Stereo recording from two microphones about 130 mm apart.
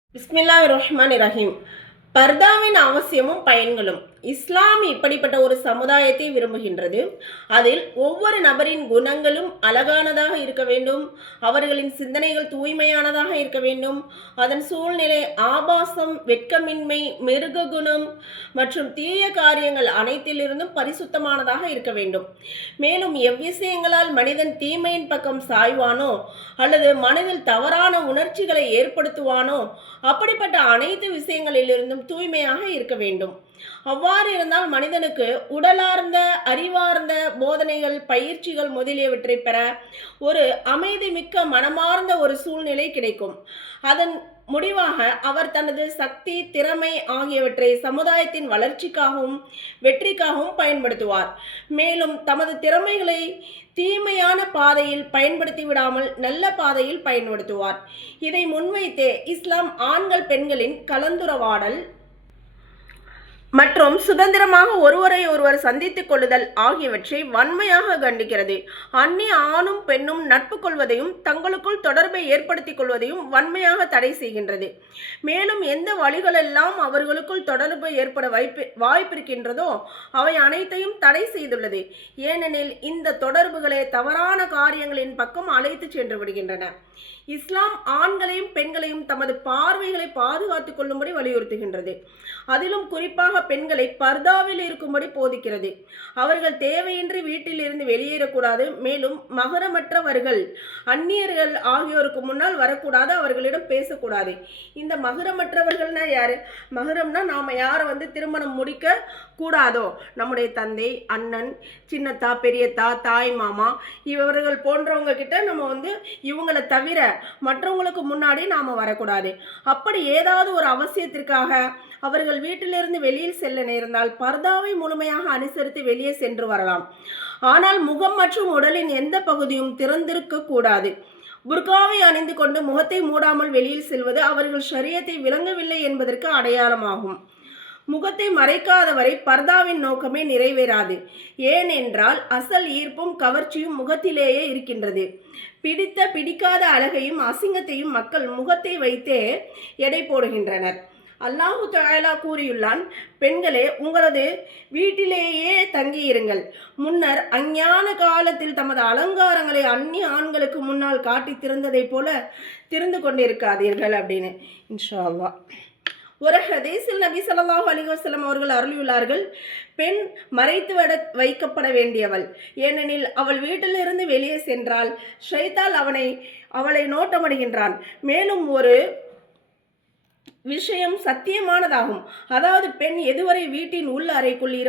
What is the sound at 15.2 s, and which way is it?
A woman's voice, 35° right (ahead or behind).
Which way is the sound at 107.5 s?
Centre (ahead or behind).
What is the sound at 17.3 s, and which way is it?
A woman's voice, 35° right (ahead or behind).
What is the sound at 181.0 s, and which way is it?
A woman's voice, 25° right (ahead or behind).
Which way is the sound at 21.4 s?
35° right (ahead or behind).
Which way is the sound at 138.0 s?
30° right (ahead or behind).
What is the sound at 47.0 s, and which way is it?
A woman's voice, 40° right (ahead or behind).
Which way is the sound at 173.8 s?
25° right (ahead or behind).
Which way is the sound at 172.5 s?
50° right (ahead or behind).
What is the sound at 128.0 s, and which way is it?
A woman's voice, 25° right (ahead or behind).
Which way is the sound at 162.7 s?
35° right (ahead or behind).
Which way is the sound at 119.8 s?
20° right (ahead or behind).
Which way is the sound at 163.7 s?
10° right (ahead or behind).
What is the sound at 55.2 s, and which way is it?
A woman's voice, 40° right (ahead or behind).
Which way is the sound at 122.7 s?
20° right (ahead or behind).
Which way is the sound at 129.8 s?
30° right (ahead or behind).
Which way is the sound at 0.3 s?
25° right (ahead or behind).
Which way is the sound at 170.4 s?
25° right (ahead or behind).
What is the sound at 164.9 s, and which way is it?
Speech, 45° right (ahead or behind).